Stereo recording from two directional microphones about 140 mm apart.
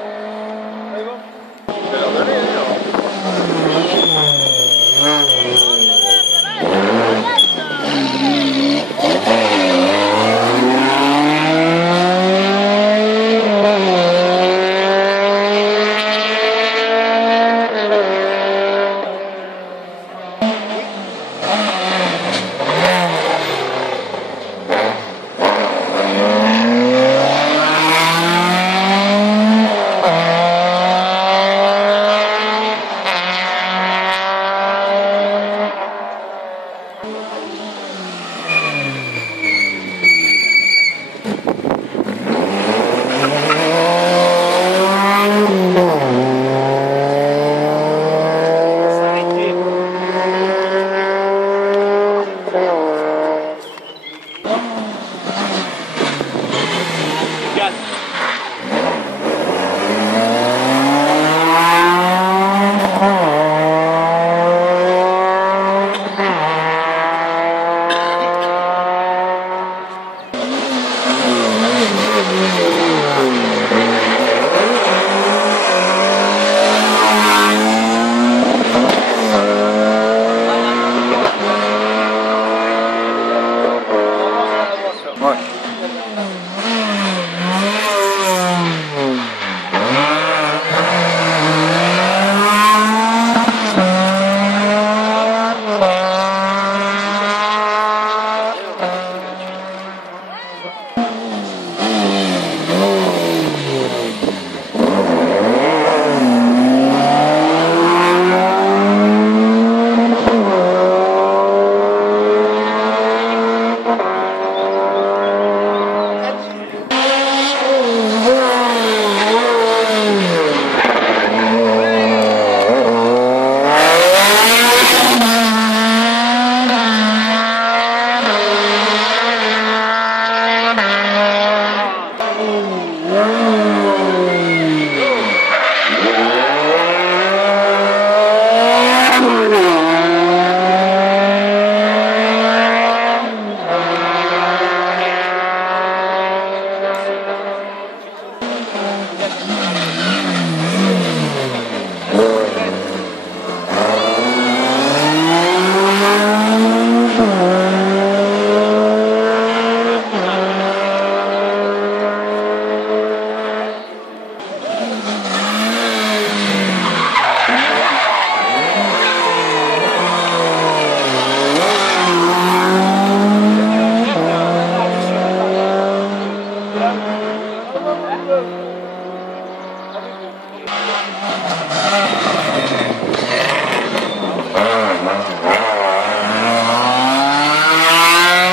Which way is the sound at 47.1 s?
5° right (ahead or behind).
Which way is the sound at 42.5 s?
15° left (ahead or behind).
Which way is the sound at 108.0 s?
5° right (ahead or behind).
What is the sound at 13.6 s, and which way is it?
Vehicle, 5° right (ahead or behind).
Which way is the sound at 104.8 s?
10° left (ahead or behind).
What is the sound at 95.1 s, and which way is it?
Vehicle, 5° right (ahead or behind).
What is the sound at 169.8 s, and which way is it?
Vehicle, 15° left (ahead or behind).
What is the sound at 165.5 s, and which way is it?
Vehicle, 10° right (ahead or behind).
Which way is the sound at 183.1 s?
Centre (ahead or behind).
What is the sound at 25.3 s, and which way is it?
Vehicle, 15° left (ahead or behind).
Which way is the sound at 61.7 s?
10° right (ahead or behind).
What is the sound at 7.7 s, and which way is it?
Vehicle, 5° left (ahead or behind).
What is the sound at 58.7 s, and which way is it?
Vehicle, 15° left (ahead or behind).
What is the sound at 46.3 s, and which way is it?
Vehicle, 5° right (ahead or behind).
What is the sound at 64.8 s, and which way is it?
Vehicle, 5° right (ahead or behind).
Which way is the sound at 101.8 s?
5° right (ahead or behind).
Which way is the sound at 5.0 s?
20° right (ahead or behind).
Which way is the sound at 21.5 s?
10° right (ahead or behind).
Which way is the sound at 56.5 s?
Centre (ahead or behind).